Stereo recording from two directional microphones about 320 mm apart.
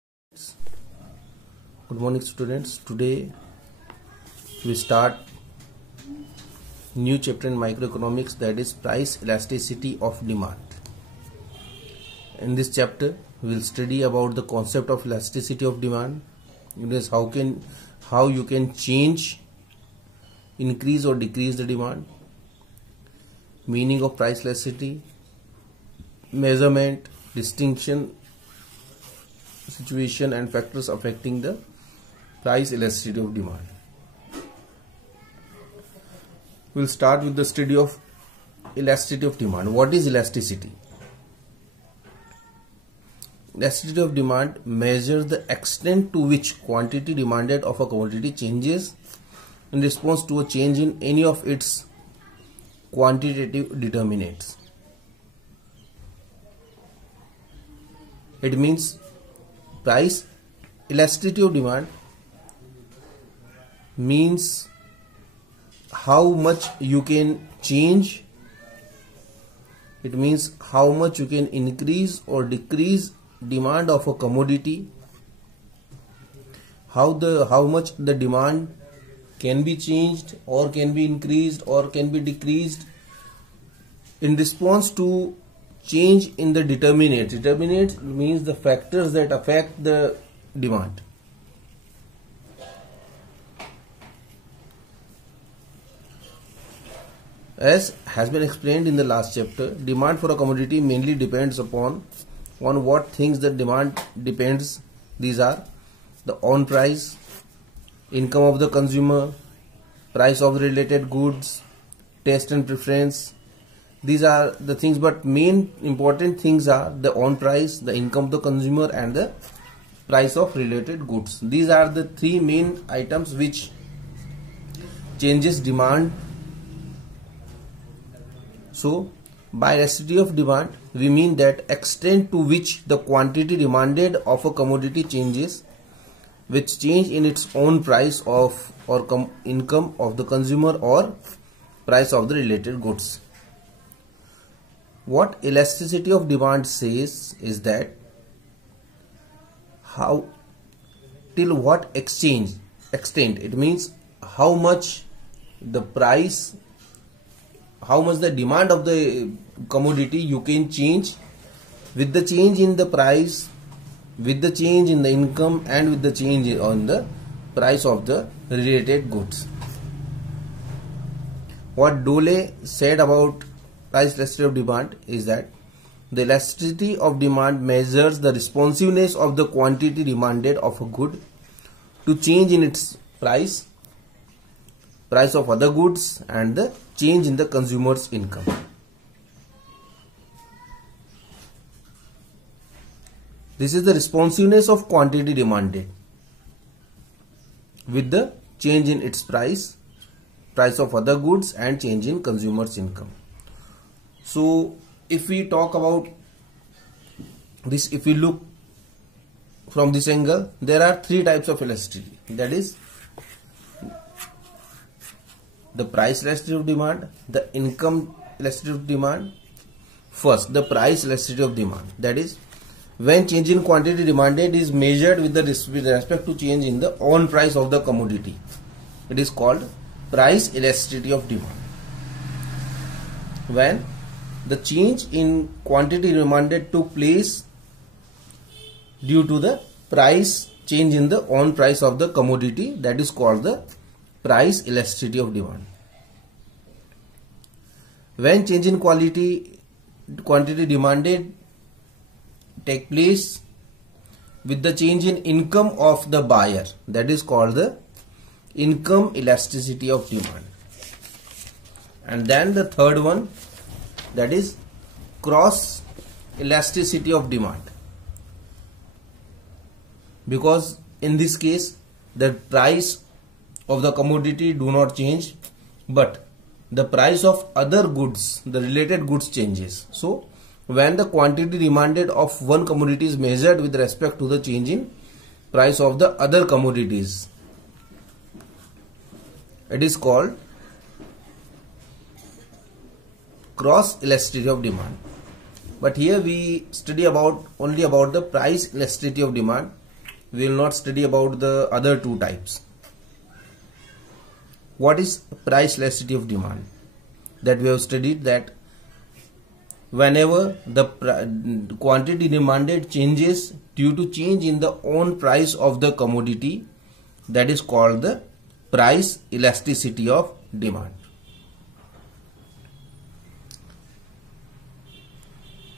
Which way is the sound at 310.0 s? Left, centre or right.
Centre.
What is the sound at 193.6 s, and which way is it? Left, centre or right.
Speech, centre.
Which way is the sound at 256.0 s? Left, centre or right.
Centre.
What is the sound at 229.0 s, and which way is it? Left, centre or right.
Speech, centre.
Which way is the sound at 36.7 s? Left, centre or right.
Centre.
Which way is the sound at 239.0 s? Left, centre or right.
Centre.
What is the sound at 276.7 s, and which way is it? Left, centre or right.
Speech, centre.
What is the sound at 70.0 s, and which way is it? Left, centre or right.
Speech, centre.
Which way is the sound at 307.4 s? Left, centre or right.
Centre.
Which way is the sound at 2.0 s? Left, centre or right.
Centre.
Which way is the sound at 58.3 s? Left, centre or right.
Centre.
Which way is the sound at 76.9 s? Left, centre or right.
Centre.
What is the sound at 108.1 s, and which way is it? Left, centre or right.
Speech, centre.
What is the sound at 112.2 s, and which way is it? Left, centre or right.
Speech, centre.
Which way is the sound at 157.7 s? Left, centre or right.
Centre.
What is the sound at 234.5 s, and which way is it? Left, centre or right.
Speech, centre.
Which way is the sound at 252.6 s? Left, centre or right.
Centre.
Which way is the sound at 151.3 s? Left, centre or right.
Centre.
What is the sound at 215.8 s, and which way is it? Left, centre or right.
Speech, centre.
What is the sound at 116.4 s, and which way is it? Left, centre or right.
Speech, centre.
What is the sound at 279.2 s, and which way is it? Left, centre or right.
Speech, centre.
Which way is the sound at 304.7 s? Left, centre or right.
Centre.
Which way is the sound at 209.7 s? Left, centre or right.
Centre.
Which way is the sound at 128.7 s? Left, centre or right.
Centre.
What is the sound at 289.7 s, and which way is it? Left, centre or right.
Speech, centre.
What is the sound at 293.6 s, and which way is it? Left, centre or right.
Speech, centre.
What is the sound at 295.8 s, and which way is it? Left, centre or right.
Speech, centre.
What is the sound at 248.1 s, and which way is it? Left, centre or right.
Speech, centre.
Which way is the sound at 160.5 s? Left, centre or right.
Centre.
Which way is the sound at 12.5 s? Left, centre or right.
Centre.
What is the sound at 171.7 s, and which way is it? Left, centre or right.
Speech, centre.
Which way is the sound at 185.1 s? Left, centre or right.
Centre.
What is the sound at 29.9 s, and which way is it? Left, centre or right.
Speech, centre.